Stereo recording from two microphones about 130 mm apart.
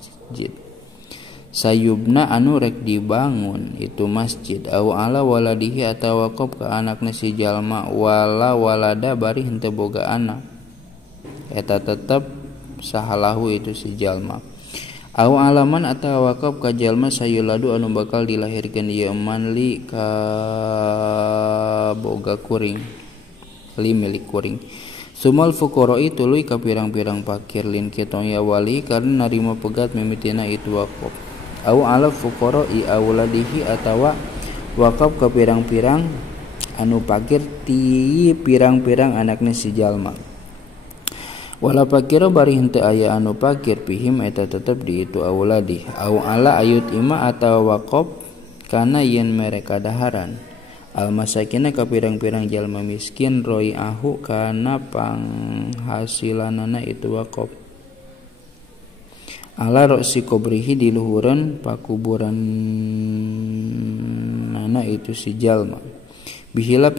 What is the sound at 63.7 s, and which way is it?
A man's voice, 40° left (ahead or behind).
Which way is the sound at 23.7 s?
45° left (ahead or behind).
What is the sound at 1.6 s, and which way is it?
Speech, 40° left (ahead or behind).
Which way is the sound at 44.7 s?
45° left (ahead or behind).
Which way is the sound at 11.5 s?
45° left (ahead or behind).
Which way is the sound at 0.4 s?
40° left (ahead or behind).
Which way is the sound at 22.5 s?
40° left (ahead or behind).